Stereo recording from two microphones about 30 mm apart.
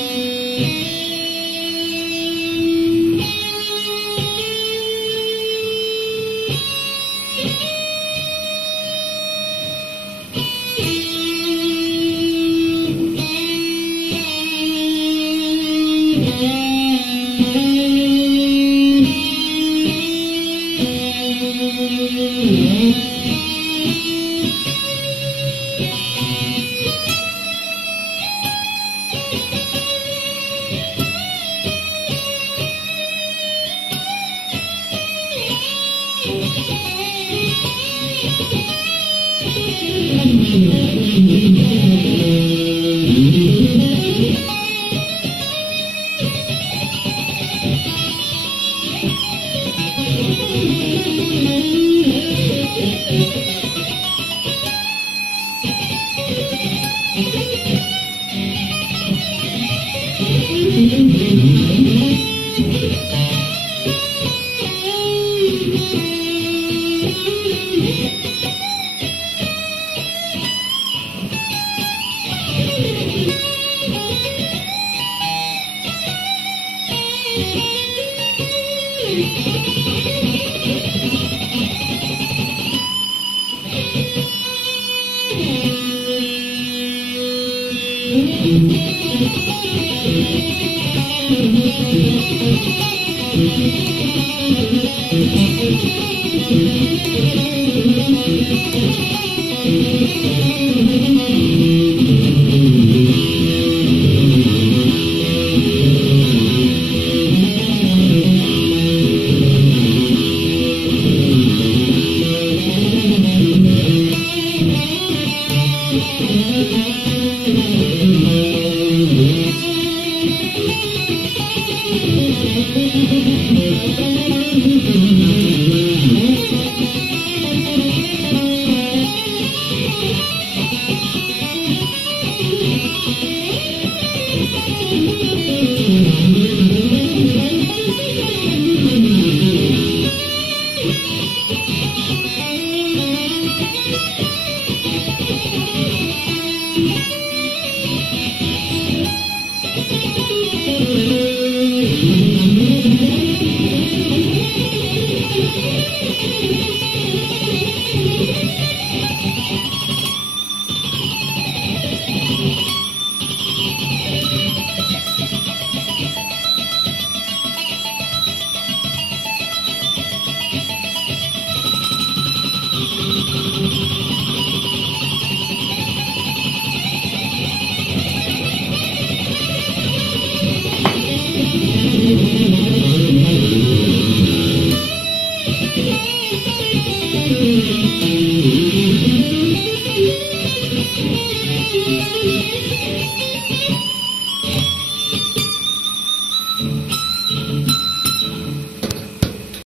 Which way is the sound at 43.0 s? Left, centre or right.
Right.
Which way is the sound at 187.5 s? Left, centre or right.
Right.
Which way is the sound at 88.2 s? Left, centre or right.
Centre.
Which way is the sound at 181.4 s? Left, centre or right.
Right.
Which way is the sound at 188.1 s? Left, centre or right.
Right.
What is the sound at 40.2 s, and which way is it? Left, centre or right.
Music, right.